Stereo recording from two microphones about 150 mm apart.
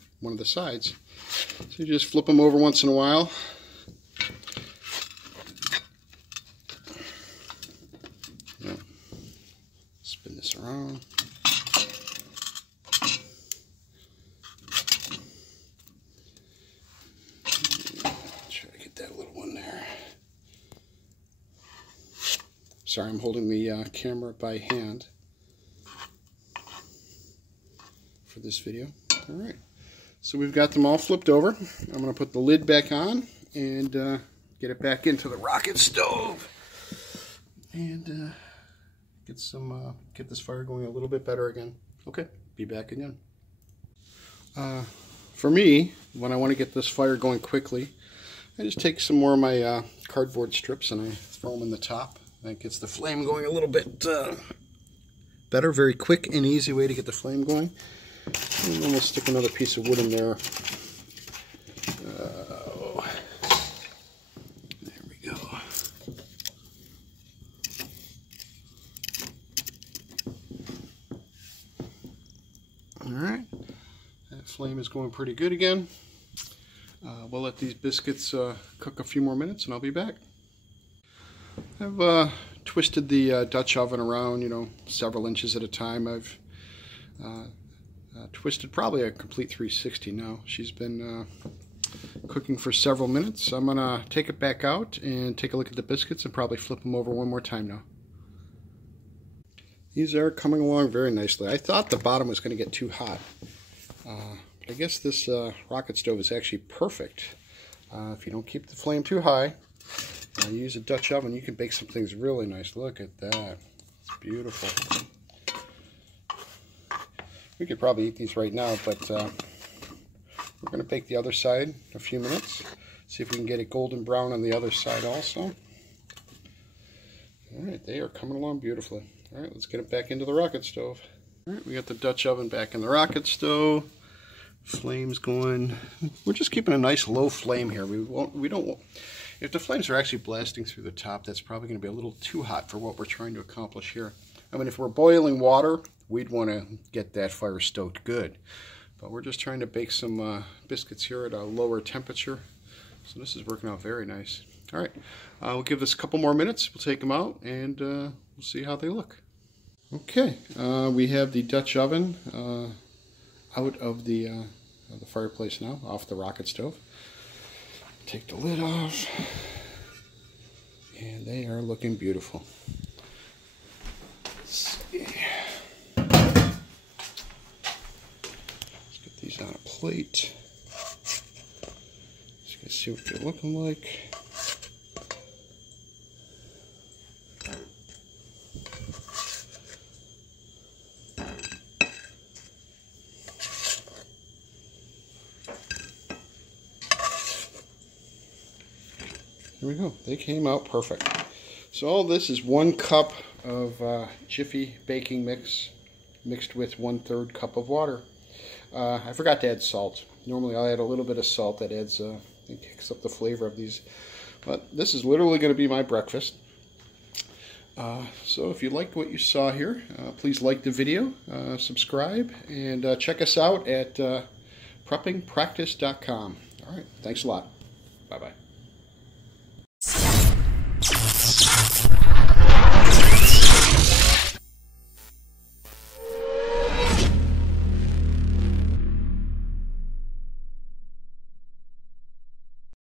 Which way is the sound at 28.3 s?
10° right (ahead or behind).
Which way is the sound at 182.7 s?
15° right (ahead or behind).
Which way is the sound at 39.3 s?
5° left (ahead or behind).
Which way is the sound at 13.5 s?
40° right (ahead or behind).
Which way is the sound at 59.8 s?
60° right (ahead or behind).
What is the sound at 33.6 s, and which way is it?
Speech, 15° left (ahead or behind).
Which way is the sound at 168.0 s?
10° left (ahead or behind).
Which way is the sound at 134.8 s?
10° left (ahead or behind).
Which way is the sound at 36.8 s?
Centre (ahead or behind).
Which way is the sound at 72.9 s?
20° right (ahead or behind).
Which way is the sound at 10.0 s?
Centre (ahead or behind).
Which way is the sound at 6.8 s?
5° right (ahead or behind).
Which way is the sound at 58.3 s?
60° right (ahead or behind).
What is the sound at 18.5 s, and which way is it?
Whispering, centre (ahead or behind).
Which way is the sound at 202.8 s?
5° left (ahead or behind).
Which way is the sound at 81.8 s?
5° left (ahead or behind).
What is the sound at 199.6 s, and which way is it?
Speech, 10° right (ahead or behind).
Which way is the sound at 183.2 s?
15° right (ahead or behind).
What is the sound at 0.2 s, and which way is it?
Speech, 10° right (ahead or behind).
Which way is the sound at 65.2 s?
5° right (ahead or behind).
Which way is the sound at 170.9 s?
Centre (ahead or behind).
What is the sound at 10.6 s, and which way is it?
Typing, centre (ahead or behind).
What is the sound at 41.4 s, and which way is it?
Speech, 5° right (ahead or behind).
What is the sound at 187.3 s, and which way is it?
Cutlery, 5° left (ahead or behind).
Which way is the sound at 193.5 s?
40° right (ahead or behind).